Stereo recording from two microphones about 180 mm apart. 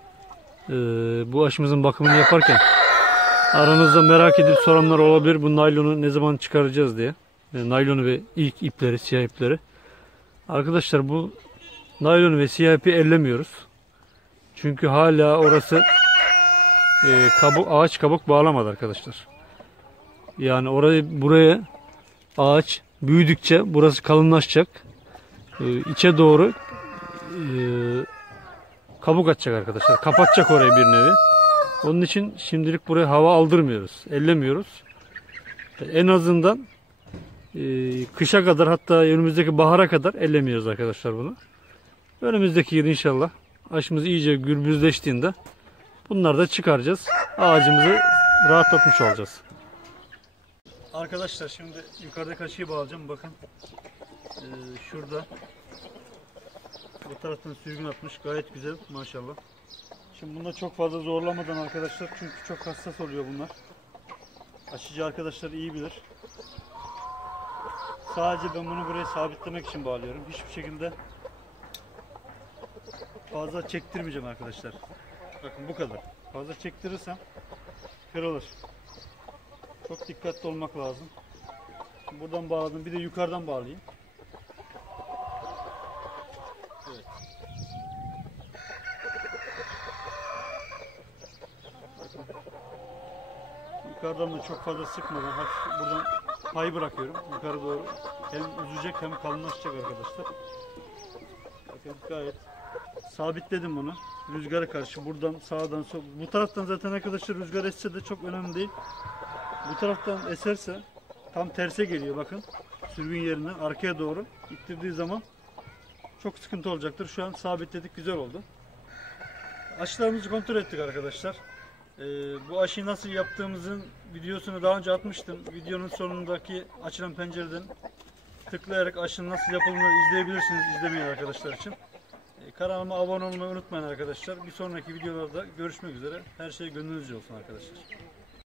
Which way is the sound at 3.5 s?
5° right (ahead or behind).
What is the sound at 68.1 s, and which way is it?
Speech, centre (ahead or behind).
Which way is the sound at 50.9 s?
Centre (ahead or behind).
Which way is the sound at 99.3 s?
15° right (ahead or behind).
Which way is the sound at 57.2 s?
5° left (ahead or behind).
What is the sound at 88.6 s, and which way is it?
Chicken, 65° left (ahead or behind).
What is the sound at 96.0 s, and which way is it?
Fowl, 20° right (ahead or behind).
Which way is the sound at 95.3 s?
25° right (ahead or behind).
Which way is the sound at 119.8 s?
Centre (ahead or behind).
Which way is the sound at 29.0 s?
10° right (ahead or behind).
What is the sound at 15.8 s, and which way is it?
Chicken, 60° left (ahead or behind).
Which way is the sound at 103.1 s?
5° left (ahead or behind).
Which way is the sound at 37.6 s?
10° right (ahead or behind).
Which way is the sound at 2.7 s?
35° right (ahead or behind).